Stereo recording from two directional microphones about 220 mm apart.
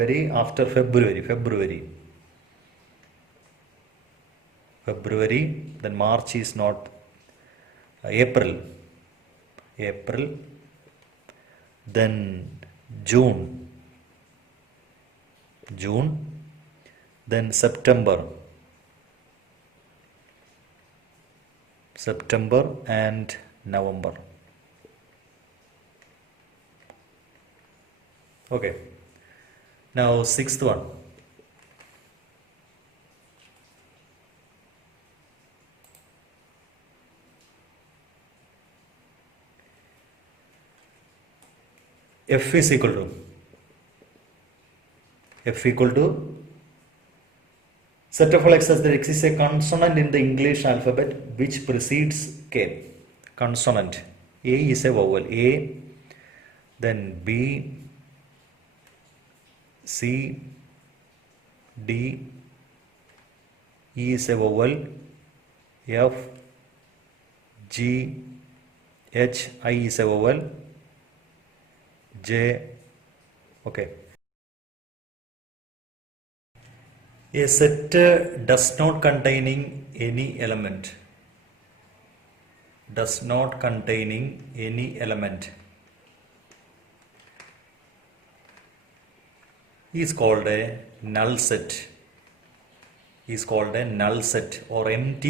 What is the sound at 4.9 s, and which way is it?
A man's voice, 50° right (ahead or behind).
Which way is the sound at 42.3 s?
50° right (ahead or behind).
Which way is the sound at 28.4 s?
40° right (ahead or behind).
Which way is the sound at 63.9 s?
50° right (ahead or behind).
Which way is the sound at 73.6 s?
50° right (ahead or behind).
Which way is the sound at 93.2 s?
45° right (ahead or behind).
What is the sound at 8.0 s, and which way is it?
A man's voice, 50° right (ahead or behind).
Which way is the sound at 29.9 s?
50° right (ahead or behind).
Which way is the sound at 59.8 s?
50° right (ahead or behind).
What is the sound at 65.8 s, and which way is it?
A man's voice, 50° right (ahead or behind).